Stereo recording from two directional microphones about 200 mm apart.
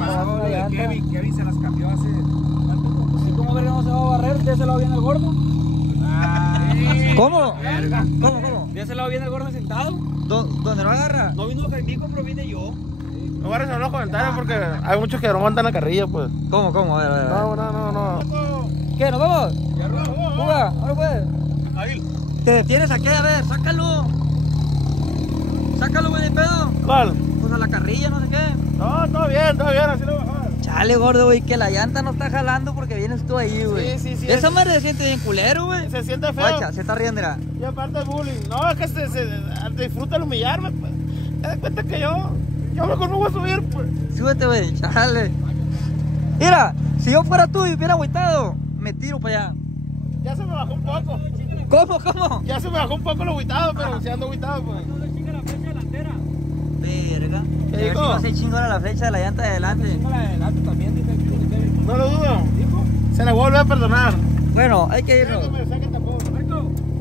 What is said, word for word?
Kevin, Kevin se las cambió hace... ¿Y cómo ver que no se va a barrer? ¿De ese lado viene el gordo? Ah, ¿Cómo? Verga. ¿Cómo, cómo? ¿De ese lado viene el gordo sentado? ¿Dónde lo agarra? No vino Jaimico, pero vine yo. No barres en los comentarios porque hay muchos que no aguantan la carrilla, pues. ¿Cómo, cómo? A ver, a ver. No, no, no, no. ¿Qué? ¿Nos vamos? Ya, no, no, no. Fuga, ahora puedes. Ahí. Te detienes aquí, a ver, sácalo. Sácalo, güey, de pedo. ¿Cuál? Pues a la carrilla, no sé qué. No, todo bien, todo bien, así lo voy a bajar. Chale, gordo, güey, que la llanta no está jalando porque vienes tú ahí, güey. Sí, sí, sí. Esa madre se siente bien culero, güey. Se siente feo. Ocha, se está riendo, mira. Y aparte el bullying. No, es que se, se disfruta el humillarme, pues. Te das cuenta que yo, yo mejor me voy a subir, pues. Súbete, güey, chale. Mira, si yo fuera tú y hubiera agüitado, me tiro para allá. Ya se me bajó un poco. ¿Cómo, cómo? Ya se me bajó un poco el agüitado, pero si ando agüitado, pues. No le chinga la flecha delantera. Verga. ¿Qué dijo? No se chingó la flecha de la llanta de adelante. Se la de adelante también, dice el... No lo dudo. ¿Dijo? Se le vuelve a perdonar. Bueno, hay que irnos.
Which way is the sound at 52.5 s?
Centre (ahead or behind).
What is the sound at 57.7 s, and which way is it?
Speech, centre (ahead or behind).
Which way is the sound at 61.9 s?
Centre (ahead or behind).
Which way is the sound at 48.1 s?
5° right (ahead or behind).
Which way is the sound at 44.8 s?
15° left (ahead or behind).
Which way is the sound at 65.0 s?
55° left (ahead or behind).